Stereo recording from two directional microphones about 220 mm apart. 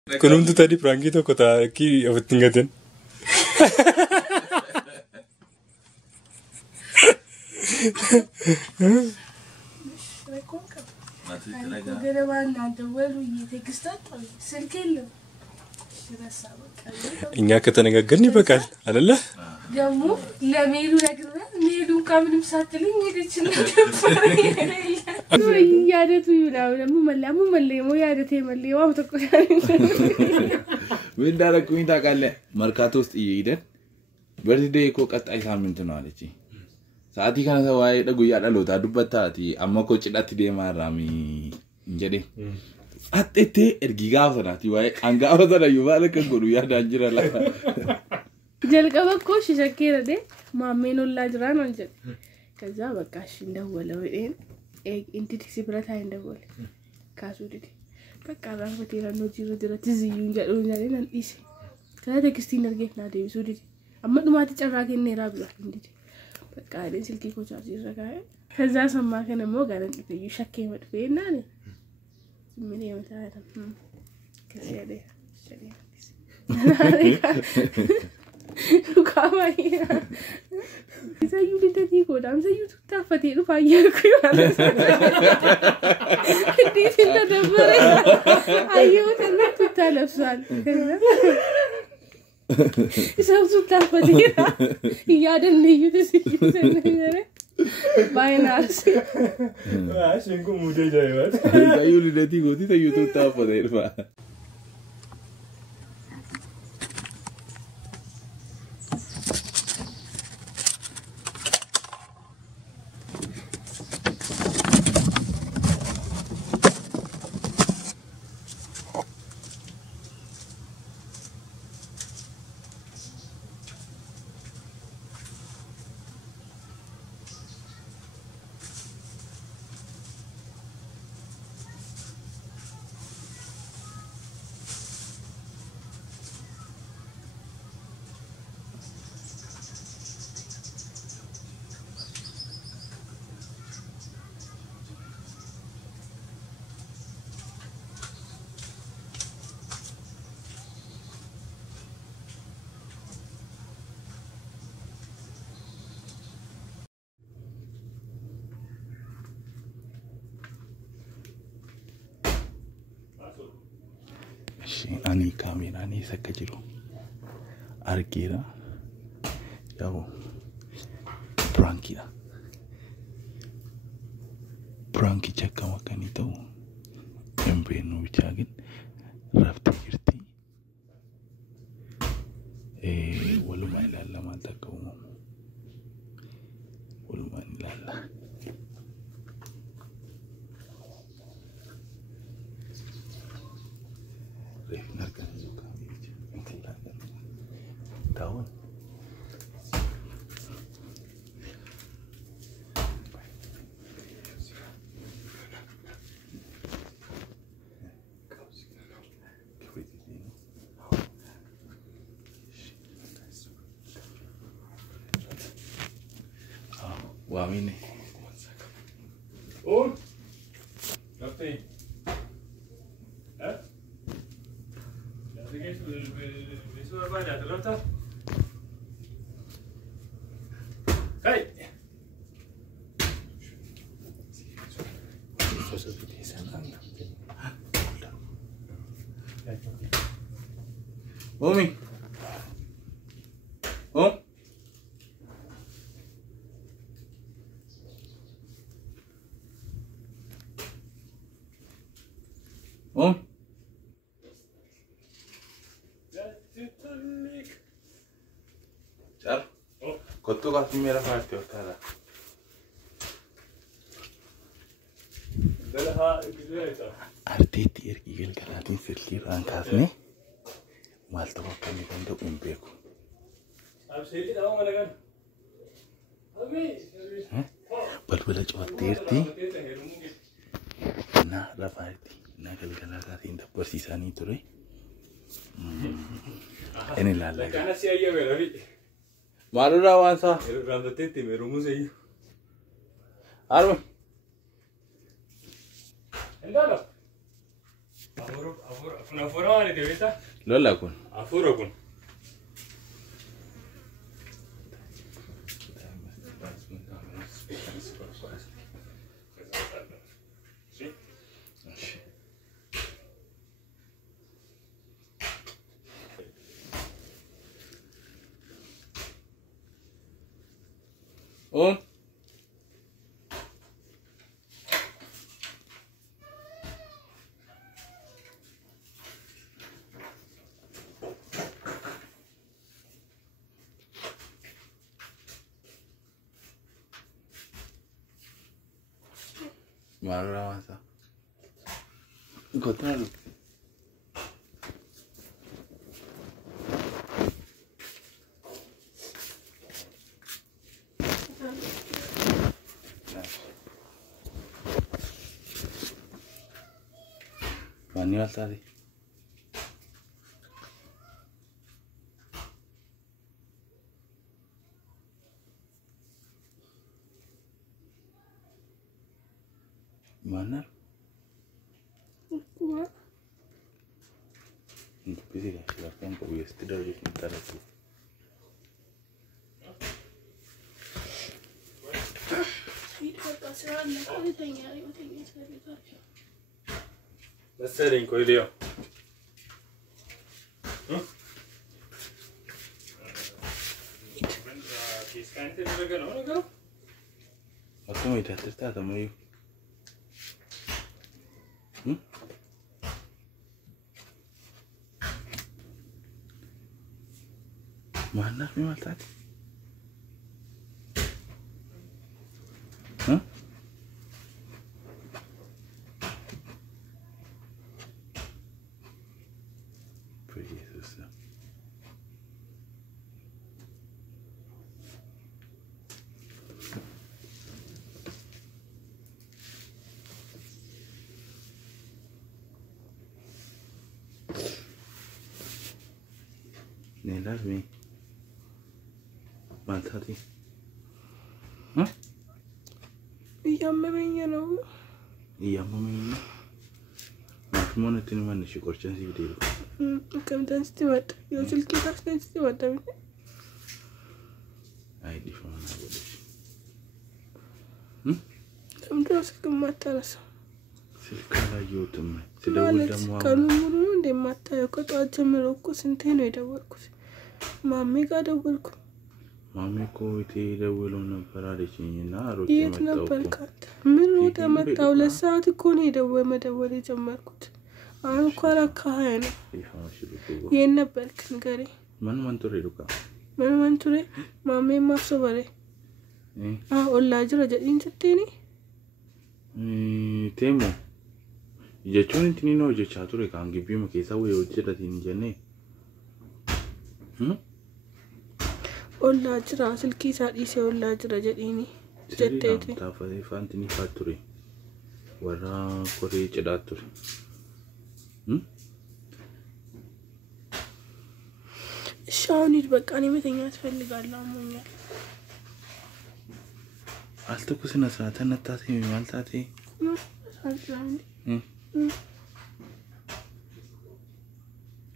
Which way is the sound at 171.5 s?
25° left (ahead or behind).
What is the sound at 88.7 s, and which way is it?
A woman's voice, 15° right (ahead or behind).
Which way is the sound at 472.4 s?
20° right (ahead or behind).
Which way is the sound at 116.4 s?
Centre (ahead or behind).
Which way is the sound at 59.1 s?
15° right (ahead or behind).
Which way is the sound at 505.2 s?
15° right (ahead or behind).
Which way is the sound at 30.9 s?
25° left (ahead or behind).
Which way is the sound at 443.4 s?
15° right (ahead or behind).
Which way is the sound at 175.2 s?
30° left (ahead or behind).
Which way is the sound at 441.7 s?
10° right (ahead or behind).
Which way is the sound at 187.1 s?
35° left (ahead or behind).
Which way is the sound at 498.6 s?
20° right (ahead or behind).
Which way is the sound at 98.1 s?
15° right (ahead or behind).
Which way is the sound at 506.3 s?
5° left (ahead or behind).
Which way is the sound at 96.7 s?
25° right (ahead or behind).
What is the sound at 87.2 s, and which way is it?
Speech, 25° right (ahead or behind).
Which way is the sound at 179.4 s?
40° left (ahead or behind).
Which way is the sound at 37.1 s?
25° left (ahead or behind).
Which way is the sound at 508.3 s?
5° left (ahead or behind).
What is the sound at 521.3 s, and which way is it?
Speech, centre (ahead or behind).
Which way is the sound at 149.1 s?
Centre (ahead or behind).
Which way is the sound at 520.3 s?
25° right (ahead or behind).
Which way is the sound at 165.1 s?
30° left (ahead or behind).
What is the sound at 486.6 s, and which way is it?
Speech, 20° right (ahead or behind).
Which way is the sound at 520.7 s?
15° right (ahead or behind).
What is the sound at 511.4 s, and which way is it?
Speech, 15° right (ahead or behind).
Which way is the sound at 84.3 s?
5° left (ahead or behind).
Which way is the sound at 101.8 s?
20° left (ahead or behind).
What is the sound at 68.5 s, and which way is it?
Speech, centre (ahead or behind).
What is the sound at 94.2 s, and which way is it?
A woman's voice, 10° right (ahead or behind).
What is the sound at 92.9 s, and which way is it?
Speech, 25° right (ahead or behind).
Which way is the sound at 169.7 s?
20° left (ahead or behind).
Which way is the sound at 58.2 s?
5° left (ahead or behind).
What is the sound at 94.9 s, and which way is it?
A woman's voice, 15° right (ahead or behind).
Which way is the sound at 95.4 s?
20° right (ahead or behind).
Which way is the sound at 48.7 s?
5° left (ahead or behind).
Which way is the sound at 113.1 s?
5° right (ahead or behind).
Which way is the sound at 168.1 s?
15° right (ahead or behind).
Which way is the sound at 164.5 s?
20° left (ahead or behind).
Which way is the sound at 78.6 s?
25° right (ahead or behind).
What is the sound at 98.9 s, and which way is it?
Speech, 35° right (ahead or behind).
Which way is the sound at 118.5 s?
Centre (ahead or behind).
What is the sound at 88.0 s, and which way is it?
Speech, 25° left (ahead or behind).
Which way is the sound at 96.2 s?
25° left (ahead or behind).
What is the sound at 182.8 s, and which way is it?
Whispering, 35° left (ahead or behind).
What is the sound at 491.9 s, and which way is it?
Speech, centre (ahead or behind).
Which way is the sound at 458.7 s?
15° right (ahead or behind).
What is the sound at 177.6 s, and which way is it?
Speech, 40° left (ahead or behind).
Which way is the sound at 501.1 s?
20° right (ahead or behind).